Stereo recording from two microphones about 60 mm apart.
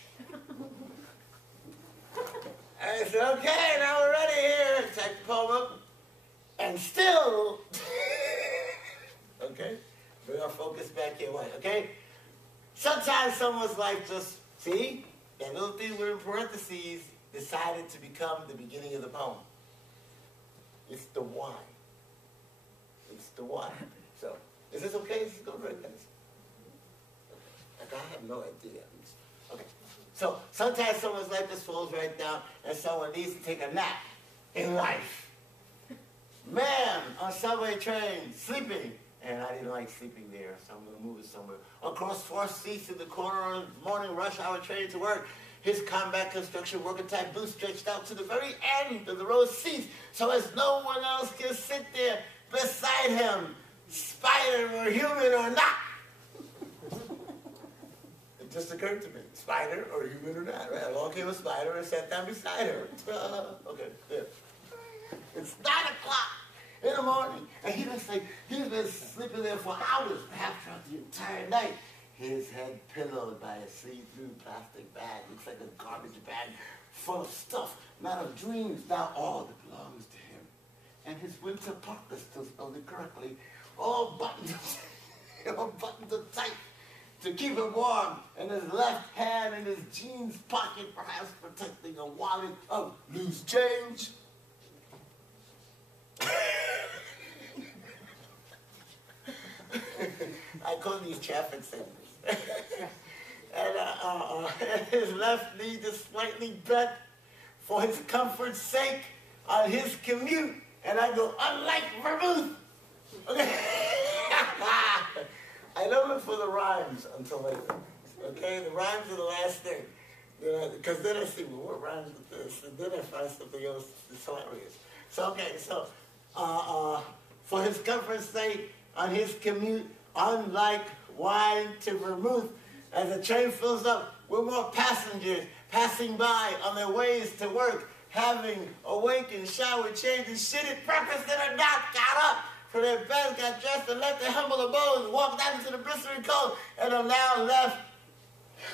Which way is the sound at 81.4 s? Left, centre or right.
Centre.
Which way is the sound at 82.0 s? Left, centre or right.
Centre.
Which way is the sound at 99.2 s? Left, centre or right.
Centre.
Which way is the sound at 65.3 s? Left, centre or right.
Centre.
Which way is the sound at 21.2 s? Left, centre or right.
Centre.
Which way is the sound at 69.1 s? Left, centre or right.
Centre.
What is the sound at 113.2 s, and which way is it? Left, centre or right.
Chuckle, centre.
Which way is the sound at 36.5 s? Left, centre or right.
Centre.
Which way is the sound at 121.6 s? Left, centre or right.
Centre.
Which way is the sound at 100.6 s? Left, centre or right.
Centre.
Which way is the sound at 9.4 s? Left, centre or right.
Centre.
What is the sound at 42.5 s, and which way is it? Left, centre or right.
A man's voice, centre.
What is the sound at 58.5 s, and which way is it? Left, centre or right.
A man's voice, centre.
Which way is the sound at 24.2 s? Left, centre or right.
Centre.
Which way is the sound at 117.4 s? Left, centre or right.
Right.